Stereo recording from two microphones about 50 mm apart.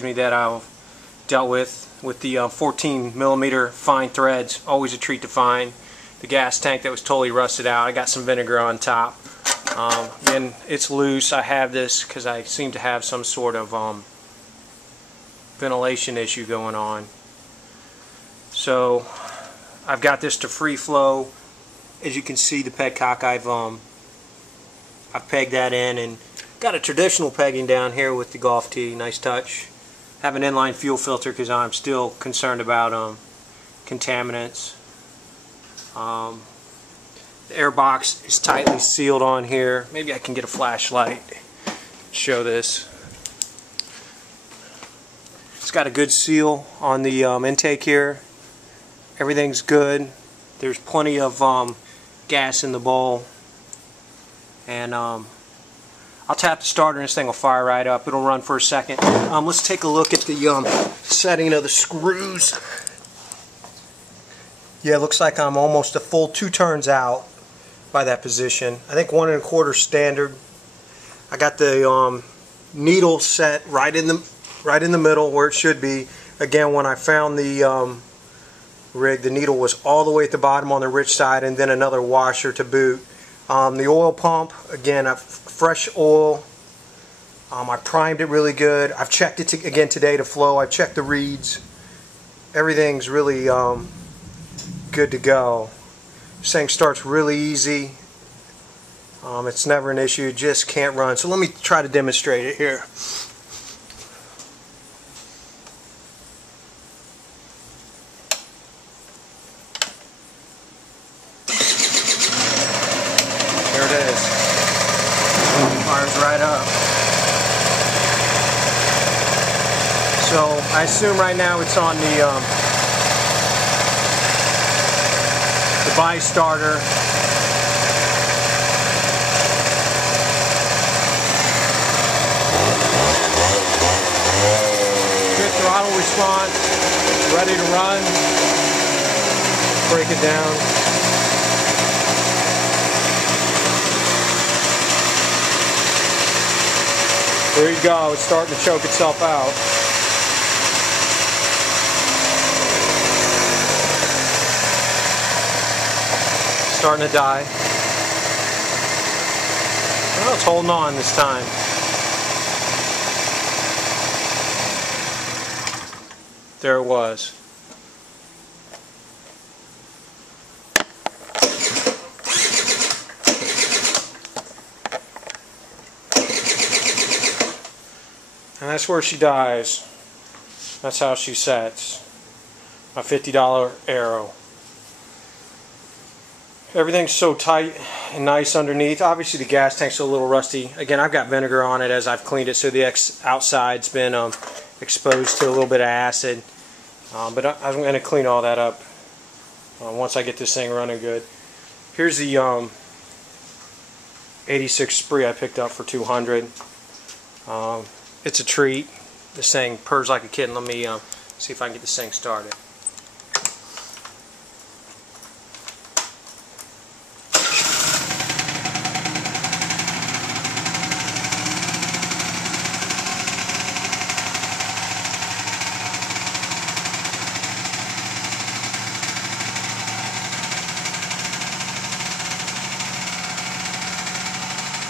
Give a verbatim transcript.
that I've dealt with with the uh, fourteen millimeter fine threads. Always a treat to find. The gas tank that was totally rusted out. I got some vinegar on top. Um, again, it's loose. I have this because I seem to have some sort of um, ventilation issue going on. So I've got this to free flow. As you can see, the petcock, I've um, I've pegged that in and got a traditional pegging down here with the golf tee. Nice touch. Have an inline fuel filter because I'm still concerned about um, contaminants. Um, the air box is tightly sealed on here. Maybe I can get a flashlight to show this. It's got a good seal on the um, intake here. Everything's good. There's plenty of um, gas in the bowl. And um, I'll tap the starter and this thing will fire right up. It'll run for a second. Um, let's take a look at the um, setting of the screws. Yeah, it looks like I'm almost a full two turns out by that position. I think one and a quarter standard. I got the um, needle set right in the right in the middle where it should be. Again, when I found the um, rig, the needle was all the way at the bottom on the rich side, and then another washer to boot. Um, the oil pump, again, a fresh oil. Um, I primed it really good. I've checked it to, again today to flow. I've checked the reeds. Everything's really um, good to go. This thing starts really easy. Um, it's never an issue. Just can't run. So let me try to demonstrate it here. There it is. Fires right up. So I assume right now it's on the um, the by starter. Good throttle response. Ready to run. Break it down. There you go, it's starting to choke itself out. Starting to die. Well, it's holding on this time. There it was. And that's where she dies. That's how she sets. My fifty dollar Arrow. Everything's so tight and nice underneath. Obviously the gas tank's a little rusty. Again, I've got vinegar on it as I've cleaned it, so the ex outside's been um, exposed to a little bit of acid. Um, but I I'm going to clean all that up uh, once I get this thing running good. Here's the um, eighty-six Spree I picked up for two hundred dollars. Um, It's a treat. This thing purrs like a kitten. Let me um, see if I can get this thing started.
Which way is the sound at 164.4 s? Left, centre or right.
Centre.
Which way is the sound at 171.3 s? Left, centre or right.
Right.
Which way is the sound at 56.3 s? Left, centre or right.
Centre.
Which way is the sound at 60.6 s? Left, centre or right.
Left.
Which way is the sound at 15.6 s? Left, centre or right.
Centre.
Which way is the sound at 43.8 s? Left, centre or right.
Left.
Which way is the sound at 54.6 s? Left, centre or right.
Centre.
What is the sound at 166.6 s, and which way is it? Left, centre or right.
Speech, centre.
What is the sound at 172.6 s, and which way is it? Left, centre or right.
Engine starting, right.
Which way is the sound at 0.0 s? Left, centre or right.
Centre.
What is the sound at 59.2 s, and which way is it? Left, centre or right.
Speech, centre.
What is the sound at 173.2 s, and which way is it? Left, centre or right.
Vehicle, right.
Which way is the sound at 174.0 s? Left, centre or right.
Right.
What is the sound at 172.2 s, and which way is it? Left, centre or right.
Engine starting, right.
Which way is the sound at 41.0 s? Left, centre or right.
Centre.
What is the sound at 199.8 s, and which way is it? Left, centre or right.
Speech, centre.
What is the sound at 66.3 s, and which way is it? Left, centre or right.
Speech, centre.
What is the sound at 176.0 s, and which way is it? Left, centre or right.
Vehicle, right.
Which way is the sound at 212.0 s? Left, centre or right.
Right.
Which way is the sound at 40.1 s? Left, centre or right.
Centre.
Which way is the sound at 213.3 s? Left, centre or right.
Left.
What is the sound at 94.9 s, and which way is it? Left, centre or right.
Speech, centre.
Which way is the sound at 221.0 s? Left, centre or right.
Centre.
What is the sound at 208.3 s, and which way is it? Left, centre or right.
Speech, centre.